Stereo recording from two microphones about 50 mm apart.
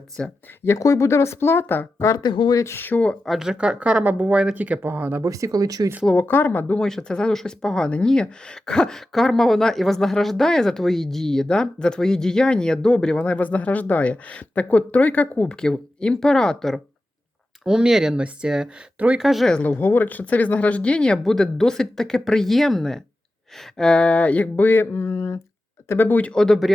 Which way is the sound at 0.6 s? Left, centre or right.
Left.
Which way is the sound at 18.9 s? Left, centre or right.
Right.